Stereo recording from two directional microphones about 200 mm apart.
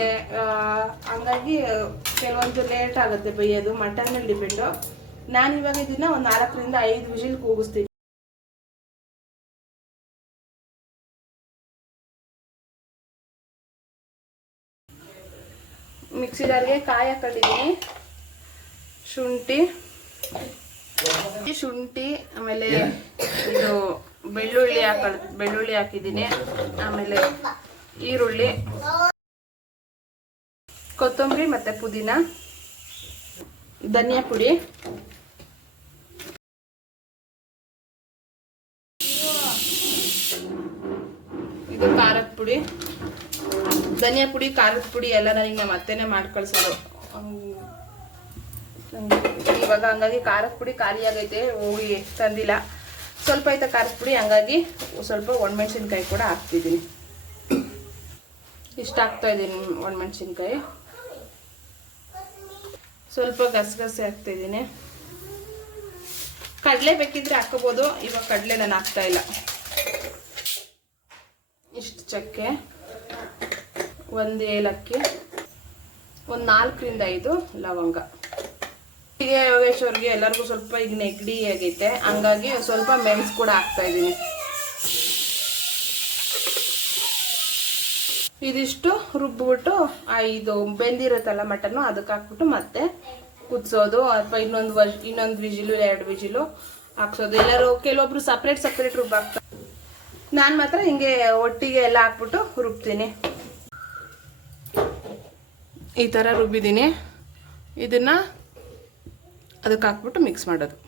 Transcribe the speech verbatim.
ಹಂಗಾಗಿ ಕೆಲವೊಂದು ಲೇಟ್ ಆಗುತ್ತೆ ಬೇಯೋದು, ಮಟನ್ ಮೇಲೆ ಡಿಪೆಂಡು. ನಾನು ಇವಾಗ ಇದನ್ನ ಒಂದು ನಾಲ್ಕರಿಂದ ಐದು ವಿಜಿಲ್ ಕೂಗಿಸ್ತೀನಿ. ಮಿಕ್ಸಿ ಜಾರ್ಗೆ ಕಾಯಿ ಹಾಕೊಂಡಿದ್ದೀನಿ. ಶುಂಠಿ ಶುಂಠಿ ಆಮೇಲೆ ಇದು ಬೆಳ್ಳುಳ್ಳಿ ಹಾಕ ಬೆಳ್ಳುಳ್ಳಿ ಹಾಕಿದ್ದೀನಿ. ಆಮೇಲೆ ಈರುಳ್ಳಿ, ಕೊತ್ತಂಬರಿ ಮತ್ತೆ ಪುದೀನ, ಧನಿಯಾ ಪುಡಿ, ಇದು ಖಾರದ ಪುಡಿ. ಧನಿಯಾ ಪುಡಿ ಖಾರದ ಪುಡಿ ಎಲ್ಲ ನನಗೆ ನಮ್ಮ ಅತ್ತೆನೇ ಮಾಡಿ ಕಳ್ಸೋದು. ಇವಾಗ ಹಂಗಾಗಿ ಖಾರದ ಪುಡಿ ಖಾಲಿ ಆಗೈತೆ, ಹೋಗಿ ತಂದಿಲ್ಲ. ಸ್ವಲ್ಪ ಐತೆ ಖಾರದ ಪುಡಿ, ಹಂಗಾಗಿ ಸ್ವಲ್ಪ ಒಣಮೆಣಸಿನ್ಕಾಯಿ ಕೂಡ ಹಾಕ್ತಿದ್ದೀನಿ. ಇಷ್ಟ ಹಾಕ್ತಾ ಇದ್ದೀನಿ ಒಣಮೆಣಸಿನ್ಕಾಯಿ. ಸ್ವಲ್ಪ ಗಸಗಸೆ ಹಾಕ್ತಿದ್ದೀನಿ. ಕಡಲೆ ಬೇಕಿದ್ರೆ ಹಾಕೋಬೋದು, ಇವಾಗ ಕಡಲೆ ನಾನು ಹಾಕ್ತಾ ಇಲ್ಲ. ಇಷ್ಟು ಚಕ್ಕೆ, ಒಂದು ಏಲಕ್ಕಿ, ಒಂದು ನಾಲ್ಕರಿಂದ ಐದು ಲವಂಗ. ಹೀಗೆ ಯೋಗೇಶ್ವರ್ಗೆ ಎಲ್ಲರಿಗೂ ಸ್ವಲ್ಪ ಈಗ ನೆಗಡಿ ಆಗೈತೆ, ಹಂಗಾಗಿ ಸ್ವಲ್ಪ ಮೆಣಸು ಕೂಡ ಹಾಕ್ತಾ ಇದ್ದೀನಿ. ಇದಿಷ್ಟು ರುಬ್ಬಿಬಿಟ್ಟು ಇದು ಬೆಂದಿರುತ್ತಲ್ಲ ಮಟನ್ನು, ಅದಕ್ಕೆ ಹಾಕ್ಬಿಟ್ಟು ಮತ್ತೆ ಕುದಿಸೋದು, ಅಥವಾ ಇನ್ನೊಂದು ವಜ್ ಇನ್ನೊಂದು ವಿಜಿಲು ಎರಡು ವಿಜಿಲು ಹಾಕ್ಸೋದು. ಎಲ್ಲರೂ ಕೆಲವೊಬ್ರು ಸಪ್ರೇಟ್ ಸಪ್ರೇಟ್ ರುಬ್ಬ ಹಾಕ್ತಾರೆ, ನಾನು ಮಾತ್ರ ಹಿಂಗೆ ಒಟ್ಟಿಗೆ ಎಲ್ಲ ಹಾಕ್ಬಿಟ್ಟು ರುಬ್ತೀನಿ. ಈ ಥರ ರುಬ್ಬಿದ್ದೀನಿ. ಇದನ್ನು ಅದಕ್ಕೆ ಹಾಕ್ಬಿಟ್ಟು ಮಿಕ್ಸ್ ಮಾಡೋದು.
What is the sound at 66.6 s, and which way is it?
A woman's voice, 30° right (ahead or behind).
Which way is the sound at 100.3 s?
15° right (ahead or behind).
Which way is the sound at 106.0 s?
60° right (ahead or behind).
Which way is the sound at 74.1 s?
25° right (ahead or behind).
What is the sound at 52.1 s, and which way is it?
Speech, 5° left (ahead or behind).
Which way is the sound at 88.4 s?
25° right (ahead or behind).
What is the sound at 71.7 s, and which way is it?
A woman's voice, 20° right (ahead or behind).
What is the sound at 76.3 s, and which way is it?
Speech, 25° right (ahead or behind).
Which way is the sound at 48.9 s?
5° right (ahead or behind).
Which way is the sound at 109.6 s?
60° right (ahead or behind).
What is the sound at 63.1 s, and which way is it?
A woman's voice, 35° right (ahead or behind).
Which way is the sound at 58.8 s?
25° right (ahead or behind).